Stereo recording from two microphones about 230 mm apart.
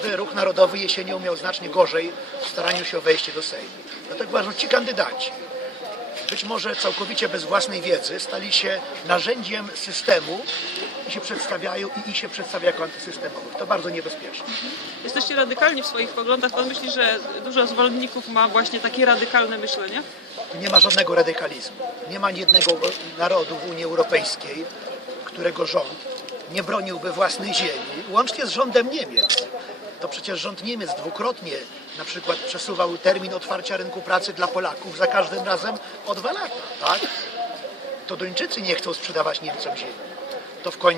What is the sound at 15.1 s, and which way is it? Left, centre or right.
A man's voice, left.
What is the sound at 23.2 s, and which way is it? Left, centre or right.
A man's voice, centre.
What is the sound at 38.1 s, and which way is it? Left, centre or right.
A man's voice, centre.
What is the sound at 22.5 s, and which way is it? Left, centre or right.
Speech, centre.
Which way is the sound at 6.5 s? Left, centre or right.
Centre.